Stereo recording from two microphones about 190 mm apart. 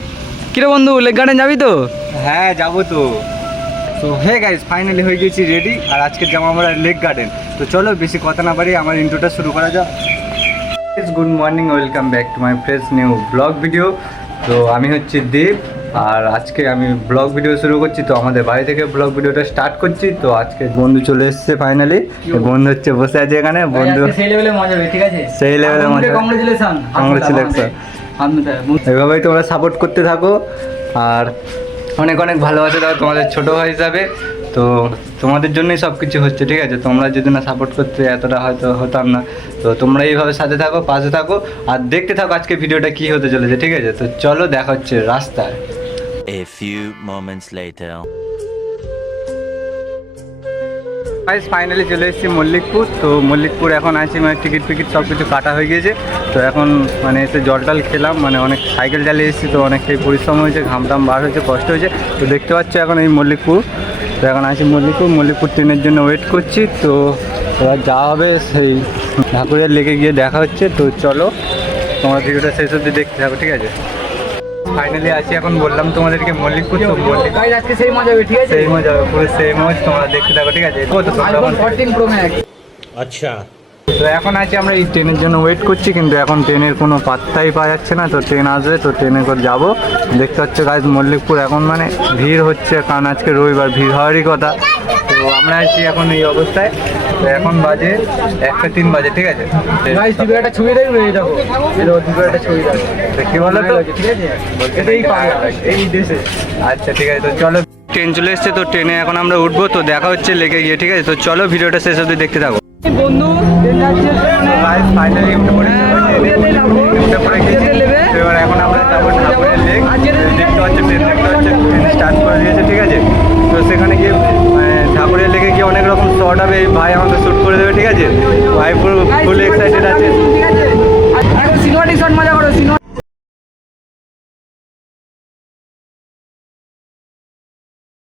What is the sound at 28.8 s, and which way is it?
Speech, 20° left (ahead or behind).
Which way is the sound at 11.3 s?
10° left (ahead or behind).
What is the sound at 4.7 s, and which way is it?
Speech, 15° left (ahead or behind).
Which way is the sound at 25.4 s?
5° left (ahead or behind).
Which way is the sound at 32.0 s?
Centre (ahead or behind).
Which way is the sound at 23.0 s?
5° left (ahead or behind).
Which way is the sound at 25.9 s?
15° left (ahead or behind).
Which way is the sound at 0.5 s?
Centre (ahead or behind).